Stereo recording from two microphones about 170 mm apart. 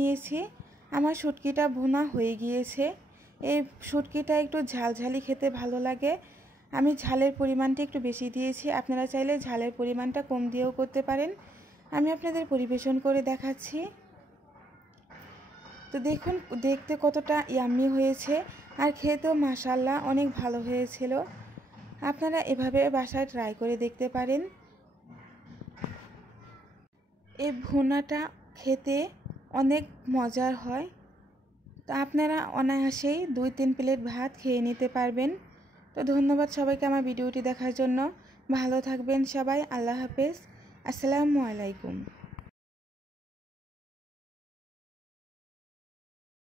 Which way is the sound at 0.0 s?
15° right (ahead or behind).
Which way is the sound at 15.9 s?
15° right (ahead or behind).